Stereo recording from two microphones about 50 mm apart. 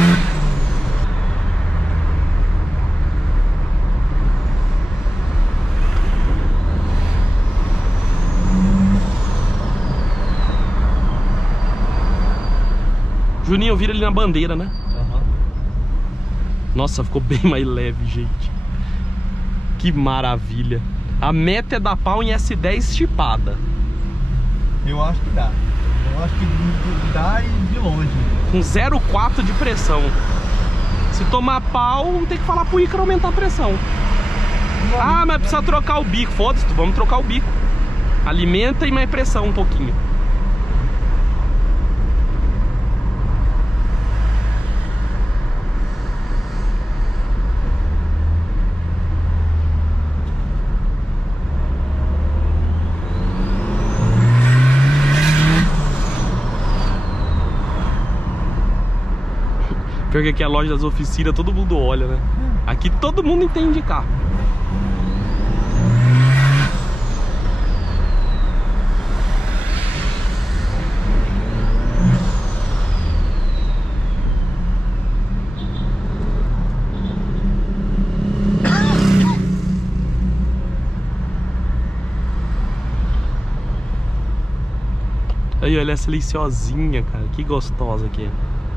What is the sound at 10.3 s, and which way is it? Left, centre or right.
Vehicle, left.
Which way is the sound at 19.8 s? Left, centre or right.
Centre.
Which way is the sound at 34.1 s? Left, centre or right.
Centre.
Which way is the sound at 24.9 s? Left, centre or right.
Centre.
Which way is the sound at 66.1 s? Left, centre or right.
Left.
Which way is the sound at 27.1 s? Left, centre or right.
Left.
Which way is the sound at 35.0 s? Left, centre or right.
Centre.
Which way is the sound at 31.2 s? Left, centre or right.
Centre.